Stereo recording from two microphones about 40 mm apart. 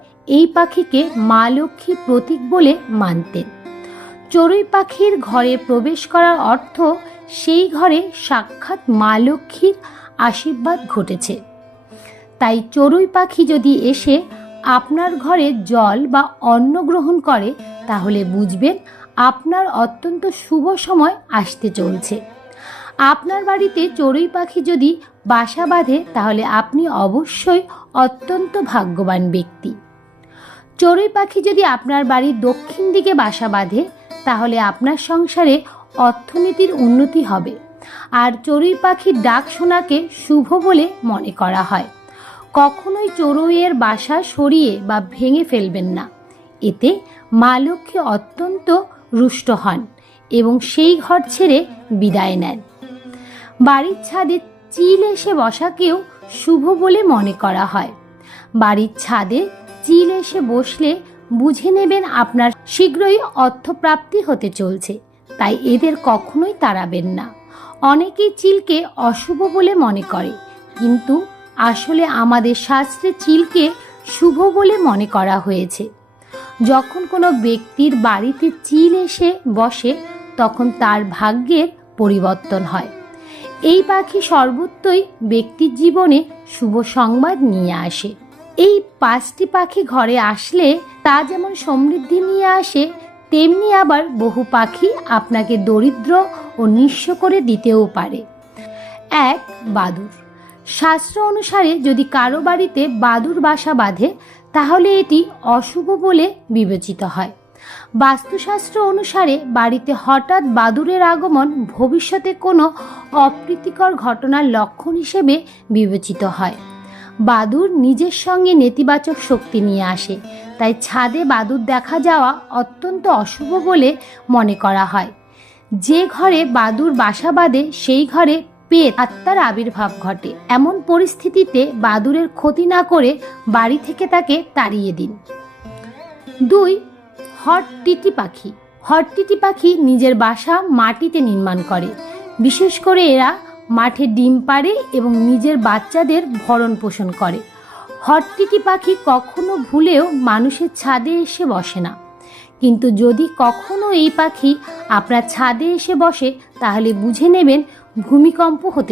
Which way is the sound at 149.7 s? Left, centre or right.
Left.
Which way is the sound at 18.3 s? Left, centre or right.
Left.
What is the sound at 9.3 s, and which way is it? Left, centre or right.
A woman's voice, left.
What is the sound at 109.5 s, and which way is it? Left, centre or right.
A woman's voice, left.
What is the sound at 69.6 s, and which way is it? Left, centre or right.
Speech, left.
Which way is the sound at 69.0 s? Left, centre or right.
Left.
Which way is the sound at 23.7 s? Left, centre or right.
Left.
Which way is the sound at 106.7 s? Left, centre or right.
Centre.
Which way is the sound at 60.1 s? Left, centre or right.
Left.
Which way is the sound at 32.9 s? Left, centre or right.
Left.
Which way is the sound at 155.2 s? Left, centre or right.
Centre.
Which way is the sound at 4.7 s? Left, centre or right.
Centre.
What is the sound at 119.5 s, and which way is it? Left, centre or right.
A woman's voice, centre.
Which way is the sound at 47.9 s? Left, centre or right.
Left.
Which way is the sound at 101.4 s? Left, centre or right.
Left.